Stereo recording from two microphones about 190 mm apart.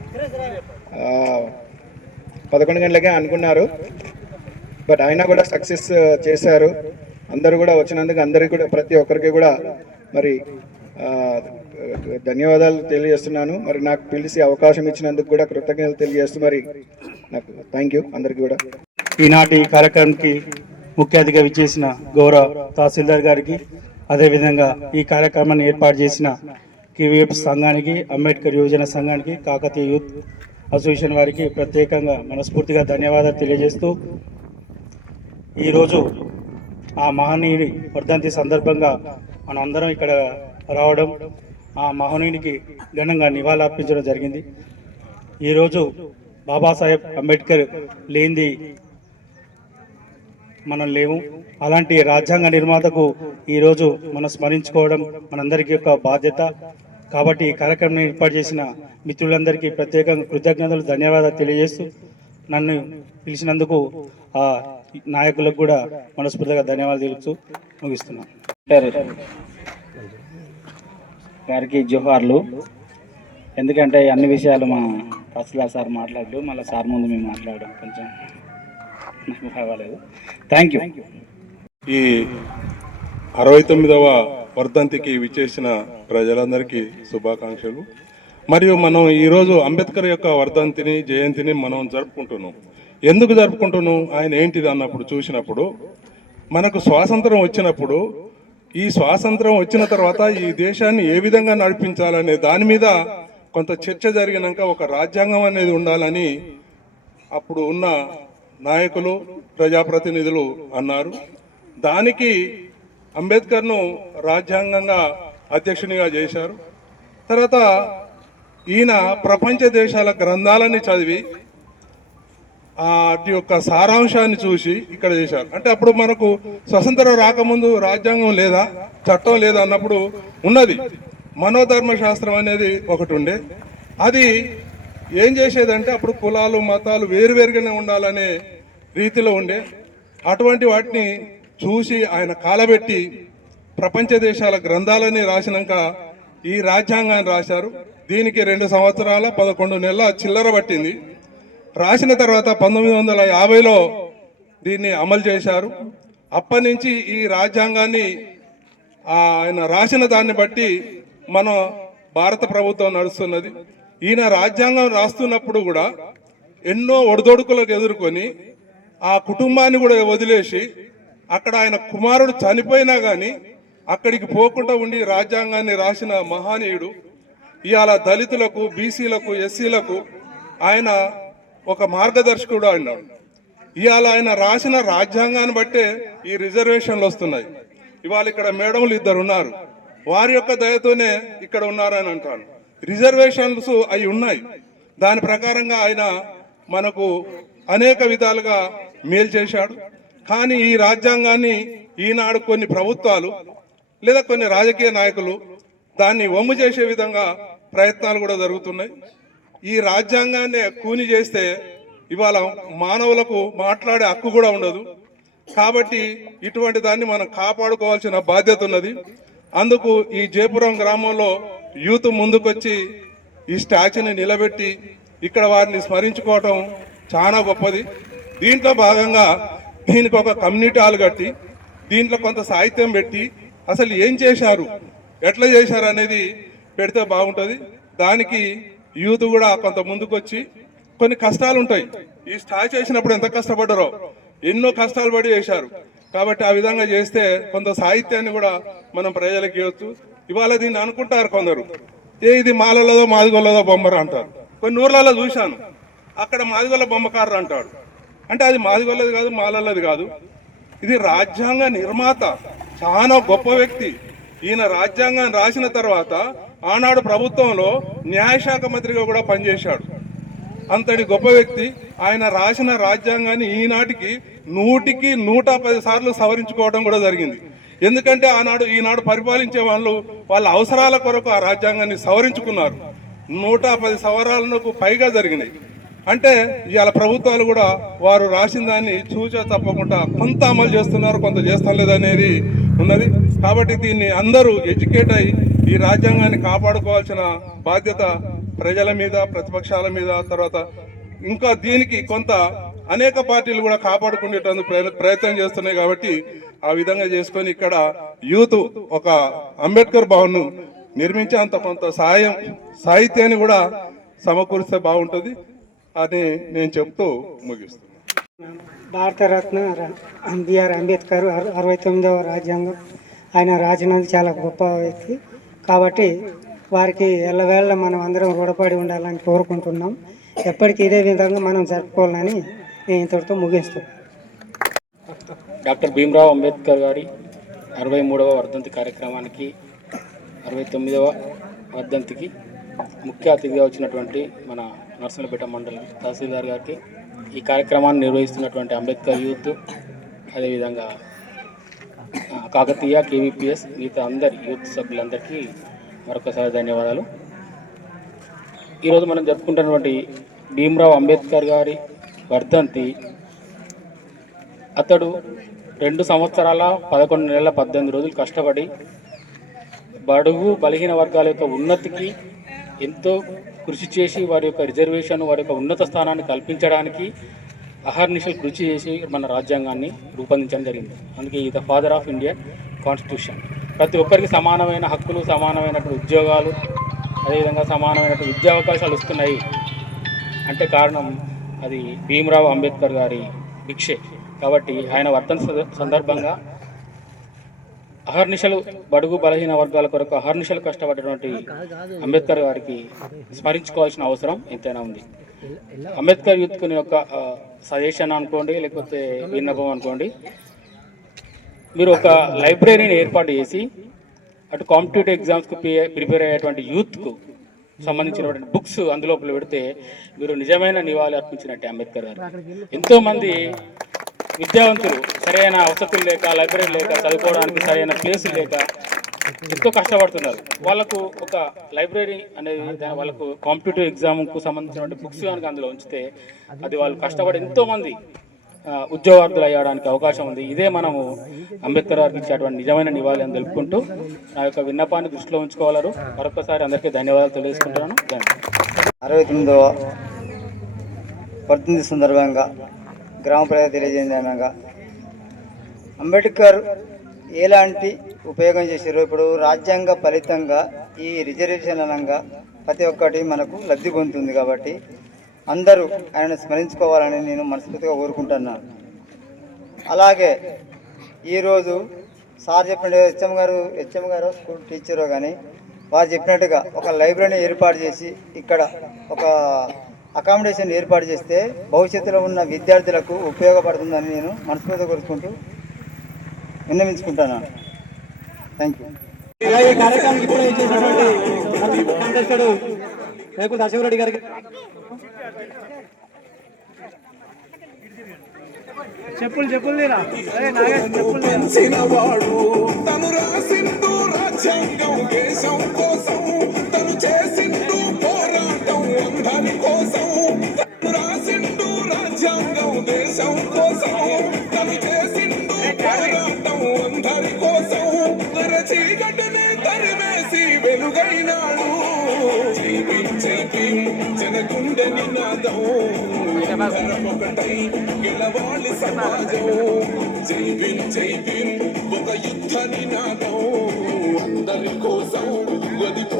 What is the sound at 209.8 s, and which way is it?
A man's voice, 30° left (ahead or behind).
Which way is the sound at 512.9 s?
30° left (ahead or behind).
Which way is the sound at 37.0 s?
30° left (ahead or behind).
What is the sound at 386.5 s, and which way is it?
Music, 10° right (ahead or behind).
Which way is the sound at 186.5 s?
30° left (ahead or behind).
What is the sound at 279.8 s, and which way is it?
A man's voice, 30° left (ahead or behind).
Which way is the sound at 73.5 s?
30° left (ahead or behind).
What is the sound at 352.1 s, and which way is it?
A man's voice, 30° left (ahead or behind).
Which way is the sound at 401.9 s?
30° left (ahead or behind).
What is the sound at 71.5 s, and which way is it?
A man's voice, 30° left (ahead or behind).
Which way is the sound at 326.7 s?
30° left (ahead or behind).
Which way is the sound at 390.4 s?
30° left (ahead or behind).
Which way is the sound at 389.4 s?
30° right (ahead or behind).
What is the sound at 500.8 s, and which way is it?
Music, 30° left (ahead or behind).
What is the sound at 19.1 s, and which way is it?
Speech, 25° left (ahead or behind).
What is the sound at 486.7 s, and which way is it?
A man's voice, 35° left (ahead or behind).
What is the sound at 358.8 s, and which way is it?
Speech, 30° left (ahead or behind).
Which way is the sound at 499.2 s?
60° right (ahead or behind).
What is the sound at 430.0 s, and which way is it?
A man's voice, 30° left (ahead or behind).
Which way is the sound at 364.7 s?
30° left (ahead or behind).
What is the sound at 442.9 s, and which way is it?
A man's voice, 30° left (ahead or behind).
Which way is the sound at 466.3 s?
35° left (ahead or behind).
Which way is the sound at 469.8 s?
30° left (ahead or behind).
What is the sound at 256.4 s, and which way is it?
A man's voice, 30° left (ahead or behind).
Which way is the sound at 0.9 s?
35° left (ahead or behind).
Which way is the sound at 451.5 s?
35° left (ahead or behind).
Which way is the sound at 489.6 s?
30° left (ahead or behind).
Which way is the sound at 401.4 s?
50° right (ahead or behind).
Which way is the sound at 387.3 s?
30° left (ahead or behind).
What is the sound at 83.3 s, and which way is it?
A man's voice, 30° left (ahead or behind).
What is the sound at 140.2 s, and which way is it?
A man's voice, 30° left (ahead or behind).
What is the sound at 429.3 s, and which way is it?
Speech, 50° left (ahead or behind).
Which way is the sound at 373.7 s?
30° left (ahead or behind).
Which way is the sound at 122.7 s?
30° left (ahead or behind).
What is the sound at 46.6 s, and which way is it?
A man's voice, 30° left (ahead or behind).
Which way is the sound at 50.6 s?
30° left (ahead or behind).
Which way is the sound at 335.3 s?
30° left (ahead or behind).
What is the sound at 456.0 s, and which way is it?
A man's voice, 30° left (ahead or behind).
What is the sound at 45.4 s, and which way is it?
A man's voice, 30° left (ahead or behind).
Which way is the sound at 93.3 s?
30° left (ahead or behind).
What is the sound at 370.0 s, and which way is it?
Speech, 30° left (ahead or behind).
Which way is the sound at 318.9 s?
30° left (ahead or behind).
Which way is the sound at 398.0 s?
30° left (ahead or behind).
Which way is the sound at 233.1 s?
30° left (ahead or behind).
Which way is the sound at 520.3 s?
30° left (ahead or behind).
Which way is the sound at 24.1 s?
25° left (ahead or behind).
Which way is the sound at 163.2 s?
30° left (ahead or behind).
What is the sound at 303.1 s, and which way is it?
A man's voice, 30° left (ahead or behind).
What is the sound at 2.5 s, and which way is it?
Speech, 35° left (ahead or behind).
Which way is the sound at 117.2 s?
30° left (ahead or behind).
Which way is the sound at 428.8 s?
50° left (ahead or behind).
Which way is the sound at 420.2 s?
30° left (ahead or behind).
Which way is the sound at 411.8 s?
30° left (ahead or behind).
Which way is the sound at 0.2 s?
35° left (ahead or behind).